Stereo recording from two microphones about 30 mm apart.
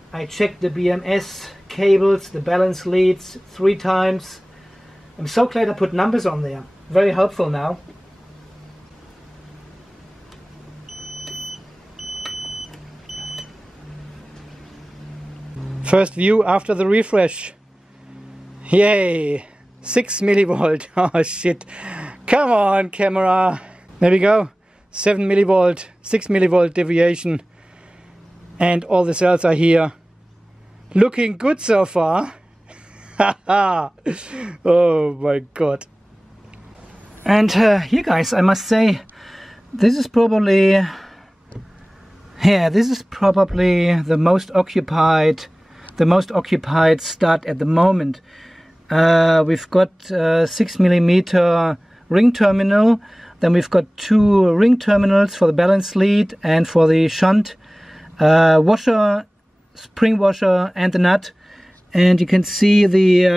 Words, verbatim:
I checked the B M S cables, the balance leads three times. I'm so glad I put numbers on there. Very helpful now. First view after the refresh. Yay! six millivolt. Oh shit. Come on, camera. There we go. seven millivolt, six millivolt deviation. And all the cells are here. Looking good so far. Oh my god. And uh, here guys, I must say, this is probably, yeah, this is probably the most occupied, the most occupied stud at the moment. Uh, we've got uh, six millimeter ring terminal, then we've got two ring terminals for the balance lead and for the shunt, uh, washer, spring washer and the nut, and you can see the uh,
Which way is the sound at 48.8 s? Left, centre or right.
Centre.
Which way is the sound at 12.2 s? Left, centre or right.
Centre.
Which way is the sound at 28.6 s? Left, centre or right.
Right.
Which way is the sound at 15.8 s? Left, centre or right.
Right.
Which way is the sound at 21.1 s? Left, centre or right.
Right.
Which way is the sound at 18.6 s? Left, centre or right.
Right.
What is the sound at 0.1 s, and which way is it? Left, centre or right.
Speech, centre.